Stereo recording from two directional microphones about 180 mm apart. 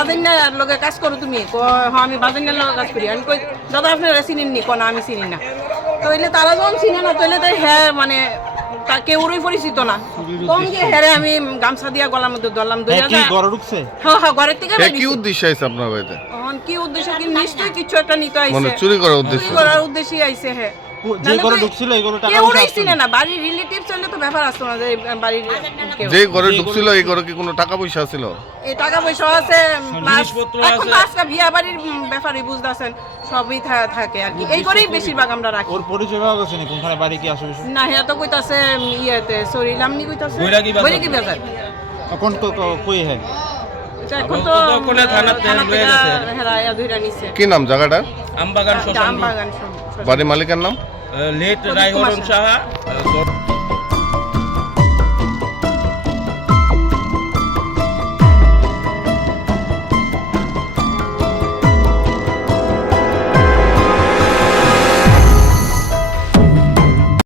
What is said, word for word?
বাজার লগে কাজ করো তুমি? হ্যাঁ আমি বাজার লগে কাজ করি। আমি কই দাদা আপনারা চিনেননি? কোন আমি চিনি না। তো এলে তারা যখন চিনে না তাহলে তো হ্যাঁ মানে তাকে ওরই পরিচিত না। কোন যে হ্যাঁ আমি গামছা দিয়া গলার মধ্যে ধরলাম ধরে কি ঘরে ঢুকছে? হ্যাঁ হ্যাঁ ঘরের থেকে বেরিয়েছে। কি উদ্দেশ্য আছে আপনার বাড়িতে? কোন কি উদ্দেশ্য? কি নিশ্চয়ই কিছু একটা নিতে আইছে, মানে চুরি করার উদ্দেশ্য। চুরি করার উদ্দেশ্যই আইছে। হ্যাঁ যে ঘরে ঢুকছিল এই ঘরে টাকা ওরই চিনে না। বাড়ির রিলেটিভস হলে তো ব্যাপার আসতো না যে বাড়ির যে ঘরে ঢুকছিল এই ঘরে কি কোনো টাকা পয়সা ছিল? এই টাকা পয়সা আছে প্লাস এখন আজকে বিয়া বাড়ির ব্যাপারই বুঝতাছেন সবই থাকে আর কি। এই করেই বেশিরভাগ আমরা রাখি। ওর পরিচয় পাওয়া গেছে না কোনখানে বাড়ি কি আসবে? না হ্যাঁ তো কইতাছে ইয়েতে সরি লামনি কইতাছে বৈরাগী বাজার। কোন কই হ্যাঁ এখন তো কোলে থানাতে রয়ে গেছে। হেরায়া ধইরা নিছে। কি নাম জায়গাটা? আমবাগান শ্মশান। আমবাগান শ্মশান। বাড়ির মালিকের নাম? লেট রায়হরণ সাহা।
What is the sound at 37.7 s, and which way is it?
A woman's voice, 15° left (ahead or behind).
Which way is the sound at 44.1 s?
15° left (ahead or behind).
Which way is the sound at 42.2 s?
25° right (ahead or behind).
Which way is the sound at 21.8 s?
20° right (ahead or behind).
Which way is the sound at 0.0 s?
20° left (ahead or behind).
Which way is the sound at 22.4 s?
15° left (ahead or behind).